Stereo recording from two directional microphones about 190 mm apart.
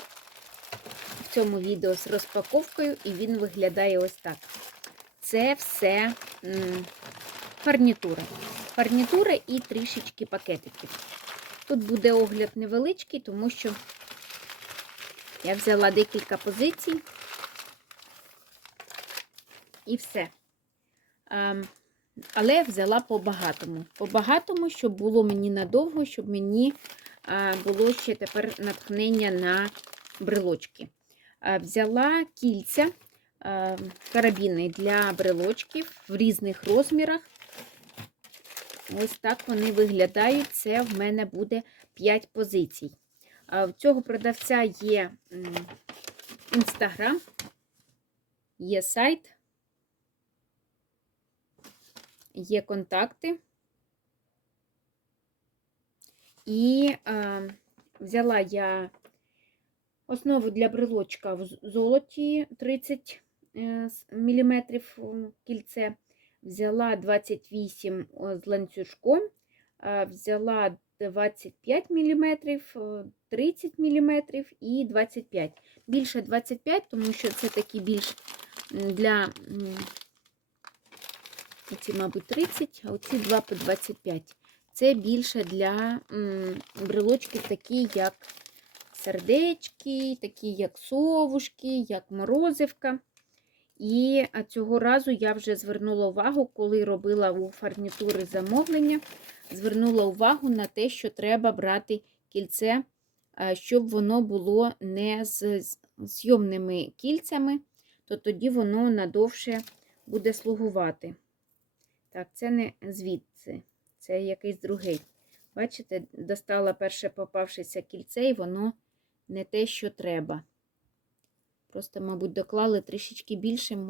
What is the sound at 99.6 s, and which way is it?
Speech, 50° right (ahead or behind).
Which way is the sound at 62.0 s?
60° right (ahead or behind).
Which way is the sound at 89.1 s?
65° right (ahead or behind).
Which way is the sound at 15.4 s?
60° right (ahead or behind).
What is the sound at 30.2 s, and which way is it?
Speech, 50° right (ahead or behind).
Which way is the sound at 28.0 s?
65° right (ahead or behind).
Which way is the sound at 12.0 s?
60° right (ahead or behind).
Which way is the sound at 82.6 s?
65° right (ahead or behind).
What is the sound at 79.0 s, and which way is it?
Speech, 70° right (ahead or behind).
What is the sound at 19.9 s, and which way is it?
Speech, 55° right (ahead or behind).